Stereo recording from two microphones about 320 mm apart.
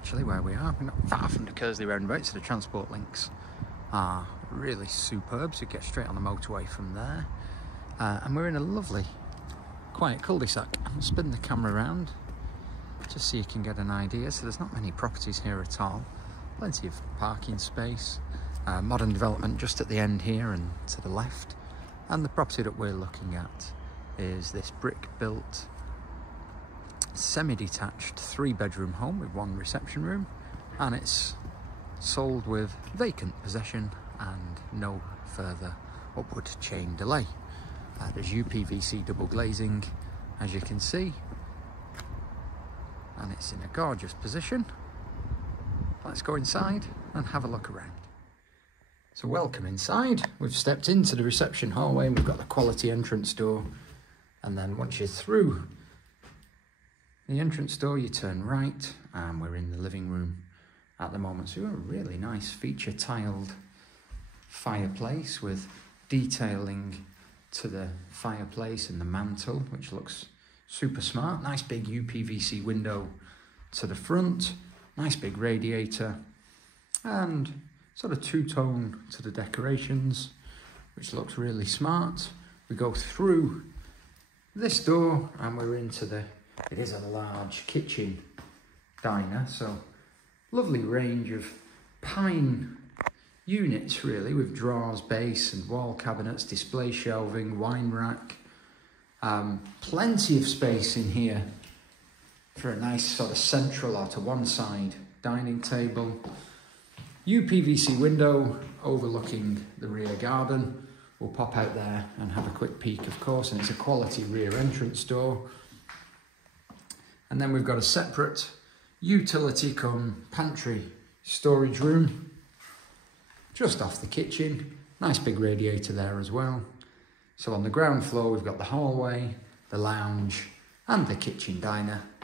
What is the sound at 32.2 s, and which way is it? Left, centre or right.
Speech, centre.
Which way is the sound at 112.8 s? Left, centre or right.
Centre.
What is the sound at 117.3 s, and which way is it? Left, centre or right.
Speech, centre.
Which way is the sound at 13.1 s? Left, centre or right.
Centre.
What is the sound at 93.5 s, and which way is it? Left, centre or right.
Speech, centre.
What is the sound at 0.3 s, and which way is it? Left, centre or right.
Speech, centre.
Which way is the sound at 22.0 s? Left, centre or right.
Centre.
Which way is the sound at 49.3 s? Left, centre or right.
Centre.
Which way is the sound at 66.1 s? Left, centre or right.
Centre.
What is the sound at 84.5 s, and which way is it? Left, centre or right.
A man's voice, centre.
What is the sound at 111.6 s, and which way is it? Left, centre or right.
Speech, right.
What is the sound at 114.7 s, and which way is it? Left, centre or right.
Speech, centre.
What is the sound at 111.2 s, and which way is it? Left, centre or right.
Speech, right.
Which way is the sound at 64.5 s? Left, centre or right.
Centre.